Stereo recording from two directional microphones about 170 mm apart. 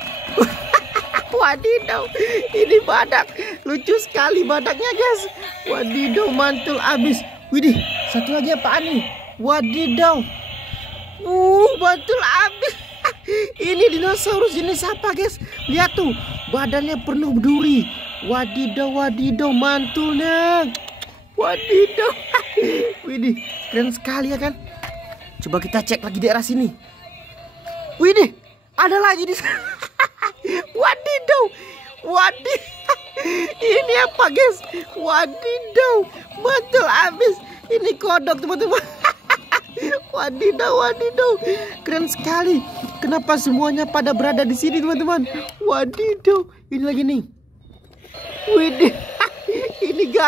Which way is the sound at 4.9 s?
10° left (ahead or behind).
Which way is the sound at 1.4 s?
5° right (ahead or behind).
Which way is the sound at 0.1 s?
15° right (ahead or behind).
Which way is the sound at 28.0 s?
10° right (ahead or behind).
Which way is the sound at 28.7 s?
10° right (ahead or behind).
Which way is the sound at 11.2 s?
Centre (ahead or behind).